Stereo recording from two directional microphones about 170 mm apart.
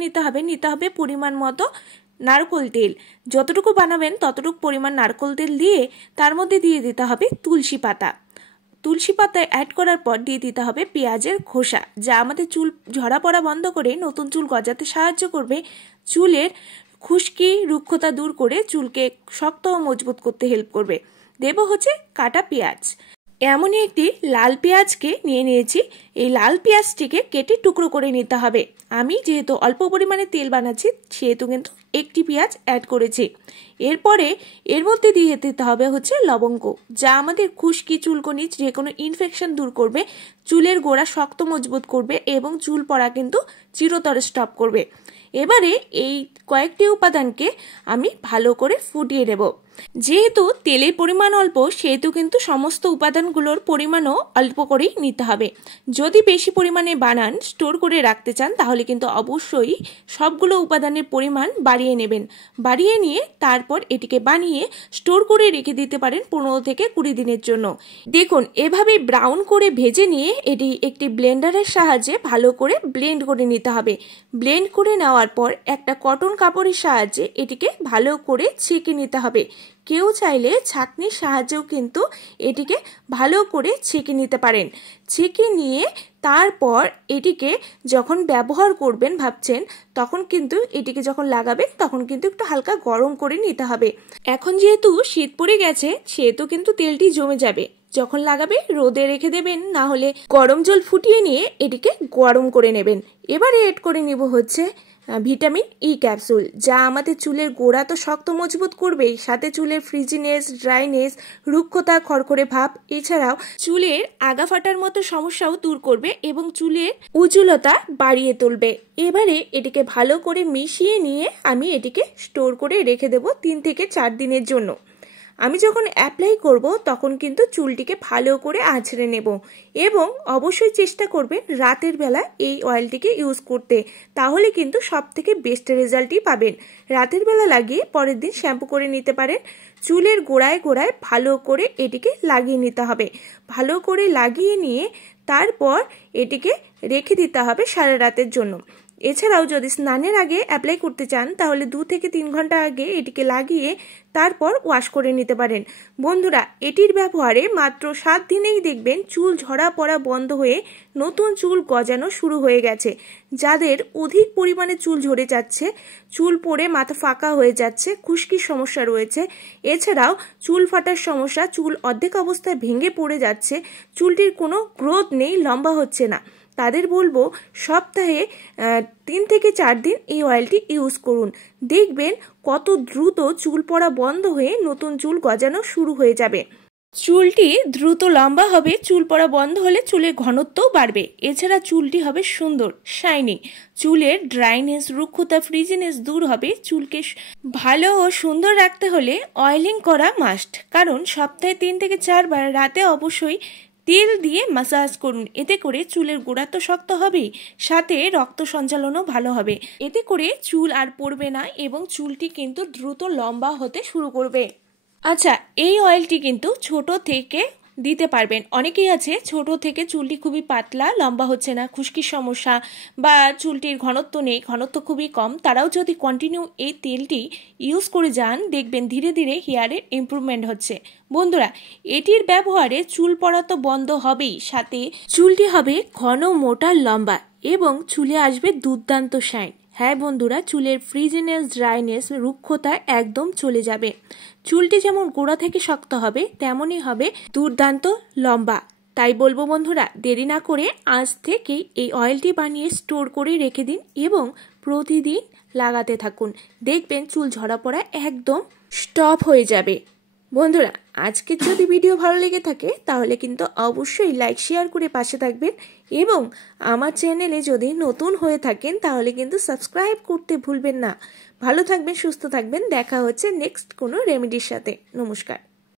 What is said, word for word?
নিতে হবে নিতে হবে পরিমাণ মতো নারকেল তেল। যতটুকু বানাবেন ততটুকু পরিমাণ নারকেল তেল দিয়ে তার মধ্যে দিয়ে দিতে হবে তুলসী পাতা। তুলসী পাতা অ্যাড করার পর দিয়ে দিতে হবে পেঁয়াজের খোসা, যা আমাদের চুল ঝরা পড়া বন্ধ করে নতুন চুল গজাতে সাহায্য করবে, চুলের খুশকি রুক্ষতা দূর করে চুলকে শক্ত ও মজবুত করতে হেল্প করবে। দেব হচ্ছে কাটা পেঁয়াজ। এমনই একটি লাল পেঁয়াজকে নিয়ে নিয়েছি। এই লাল পেঁয়াজটিকে কেটে টুকরো করে নিতে হবে। আমি যেহেতু অল্প পরিমাণে তেল বানাচ্ছি সেহেতু কিন্তু একটি পেঁয়াজ অ্যাড করেছি। এরপরে এর মধ্যে দিয়ে দিতে হবে হচ্ছে লবঙ্গ, যা আমাদের খুশকি চুলকনি যে কোনো ইনফেকশন দূর করবে, চুলের গোড়া শক্ত মজবুত করবে এবং চুল পড়া কিন্তু চিরতরে স্টপ করবে। এবারে এই কয়েকটি উপাদানকে আমি ভালো করে ফুটিয়ে নেব। যেহেতু তেলের পরিমাণ অল্প সেহেতু কিন্তু সমস্ত উপাদানগুলোর পরিমাণও অল্প করেই নিতে হবে। যদি বেশি পরিমাণে বানান স্টোর করে রাখতে চান তাহলে কিন্তু অবশ্যই সবগুলো উপাদানের পরিমাণ বাড়িয়ে নেবেন। বাড়িয়ে নিয়ে তারপর এটিকে বানিয়ে স্টোর করে রেখে দিতে পারেন পনেরো থেকে কুড়ি দিনের জন্য। দেখুন এভাবে ব্রাউন করে ভেজে নিয়ে এটি একটি ব্লেন্ডারের সাহায্যে ভালো করে ব্লেন্ড করে নিতে হবে। ব্লেন্ড করে নেওয়ার পর একটা কটন কাপড়ের সাহায্যে এটিকে ভালো করে ছেঁকে নিতে হবে। কেউ চাইলে ছাঁকনির সাহায্যেও কিন্তু এটিকে ভালো করে ছেঁকে নিতে পারেন। ছেঁকে নিয়ে তারপর এটিকে যখন ব্যবহার করবেন ভাবছেন তখন কিন্তু এটিকে যখন লাগাবেন তখন কিন্তু একটু হালকা গরম করে নিতে হবে। এখন যেহেতু শীত পড়ে গেছে সেহেতু কিন্তু তেলটি জমে যাবে। যখন লাগাবে রোদে রেখে দেবেন, না হলে গরম জল ফুটিয়ে নিয়ে এটিকে গরম করে নেবেন। এবারে এড করে নিব হচ্ছে ভিটামিন ই ক্যাপসুল, যা আমাদের চুলের গোড়া তো শক্ত মজবুত করবে, সাথে চুলের ফ্রিজিনেস, ড্রাইনেস, রুক্ষতা, খড়খড়ে ভাব, এছাড়াও চুলের আগা ফাটার মতো সমস্যাও দূর করবে এবং চুলের উজ্জ্বলতা বাড়িয়ে তুলবে। এবারে এটিকে ভালো করে মিশিয়ে নিয়ে আমি এটিকে স্টোর করে রেখে দেব তিন থেকে চার দিনের জন্য। আমি যখন অ্যাপ্লাই করব তখন কিন্তু চুলটিকে ভালো করে আঁচড়ে নেব এবং অবশ্যই চেষ্টা করবেন রাতের বেলা এই অয়েলটিকে ইউজ করতে, তাহলে কিন্তু সব থেকে বেস্ট রেজাল্টই পাবেন। রাতের বেলা লাগিয়ে পরের দিন শ্যাম্পু করে নিতে পারেন। চুলের গোড়ায় গোড়ায় ভালো করে এটিকে লাগিয়ে নিতে হবে। ভালো করে লাগিয়ে নিয়ে তারপর এটিকে রেখে দিতে হবে সারা রাতের জন্য। এছাড়াও যদি স্নানের আগে অ্যাপ্লাই করতে চান তাহলে দু থেকে তিন ঘন্টা আগে এটিকে লাগিয়ে তারপর ওয়াশ করে নিতে পারেন। বন্ধুরা, এটির ব্যবহারে মাত্র সাত দিনেই দেখবেন চুল ঝরা পড়া বন্ধ হয়ে নতুন চুল গজানো শুরু হয়ে গেছে। যাদের অধিক পরিমাণে চুল ঝরে যাচ্ছে, চুল পড়ে মাথা ফাঁকা হয়ে যাচ্ছে, খুশকির সমস্যা রয়েছে, এছাড়াও চুল ফাটার সমস্যা, চুল অর্ধেক অবস্থায় ভেঙে পড়ে যাচ্ছে, চুলটির কোনো গ্রোথ নেই, লম্বা হচ্ছে না, তাদের বলবো সপ্তাহে তিন থেকে চার দিন এই অয়েলটি ইউজ করুন। দেখবেন কত দ্রুত চুল পড়া বন্ধ হয়ে নতুন চুল গজানো শুরু হয়ে যাবে। চুলটি দ্রুত লম্বা হবে, চুল পড়া বন্ধ হলে চুলের ঘনত্বও বাড়বে। এছাড়া চুলটি হবে সুন্দর, শাইনিং, চুলের ড্রাইনেস, রুক্ষতা, ফ্রিজিনেস দূর হবে। চুলকে ভালো ও সুন্দর রাখতে হলে অয়েলিং করা মাস্ট, কারণ সপ্তাহে তিন থেকে চারবার রাতে অবশ্যই তেল দিয়ে ম্যাসাজ করুন। এতে করে চুলের গোড়া তো শক্ত হবেই, সাথে রক্ত সঞ্চালনও ভালো হবে। এতে করে চুল আর পড়বে না এবং চুলটি কিন্তু দ্রুত লম্বা হতে শুরু করবে। আচ্ছা, এই অয়েলটি কিন্তু ছোট থেকে দিতে পারবেন। অনেকেই আছে ছোট থেকে চুলটি খুবই পাতলা, লম্বা হচ্ছে না, খুশকির সমস্যা বা চুলটির ঘনত্ব নেই, ঘনত্ব খুবই কম, তারাও যদি কন্টিনিউ এই তেলটি ইউজ করে যান দেখবেন ধীরে ধীরে হেয়ারের ইমপ্রুভমেন্ট হচ্ছে। বন্ধুরা, এটির ব্যবহারে চুল পড়া তো বন্ধ হবেই, সাথে চুলটি হবে ঘন, মোটা, লম্বা এবং চুলে আসবে দুর্দান্ত শাইন। হ্যাঁ বন্ধুরা, চুলের ফ্রিজিনেস, ড্রাইনেস, রুক্ষতা একদম চলে যাবে। চুলটি যেমন গোড়া থেকে শক্ত হবে তেমনই হবে দুর্দান্ত লম্বা। তাই বলবো বন্ধুরা, দেরি না করে আজ থেকেই এই অয়েলটি বানিয়ে স্টোর করে রেখে দিন এবং প্রতিদিন লাগাতে থাকুন। দেখবেন চুল ঝরা পড়া একদম স্টপ হয়ে যাবে। বন্ধুরা, আজকের যদি ভিডিও ভালো লেগে থাকে তাহলে কিন্তু অবশ্যই লাইক শেয়ার করে পাশে থাকবেন এবং আমার চ্যানেলে যদি নতুন হয়ে থাকেন তাহলে কিন্তু সাবস্ক্রাইব করতে ভুলবেন না। ভালো থাকবেন, সুস্থ থাকবেন। দেখা হচ্ছে নেক্সট কোনো রেমেডির সাথে। নমস্কার।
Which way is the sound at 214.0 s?
20° right (ahead or behind).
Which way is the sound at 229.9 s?
40° right (ahead or behind).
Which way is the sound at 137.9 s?
15° right (ahead or behind).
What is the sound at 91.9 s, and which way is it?
Speech, 20° right (ahead or behind).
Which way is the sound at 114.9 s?
45° right (ahead or behind).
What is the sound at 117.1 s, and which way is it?
Speech, 30° right (ahead or behind).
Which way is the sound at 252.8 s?
30° right (ahead or behind).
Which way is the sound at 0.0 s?
35° right (ahead or behind).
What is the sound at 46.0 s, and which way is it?
Speech, 30° right (ahead or behind).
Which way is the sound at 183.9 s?
15° right (ahead or behind).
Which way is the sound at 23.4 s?
40° right (ahead or behind).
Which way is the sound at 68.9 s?
30° right (ahead or behind).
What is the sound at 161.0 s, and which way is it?
Speech, 10° right (ahead or behind).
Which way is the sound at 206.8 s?
45° right (ahead or behind).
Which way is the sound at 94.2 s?
35° right (ahead or behind).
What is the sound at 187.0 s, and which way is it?
Speech, 45° right (ahead or behind).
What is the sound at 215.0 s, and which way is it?
A woman's voice, 35° right (ahead or behind).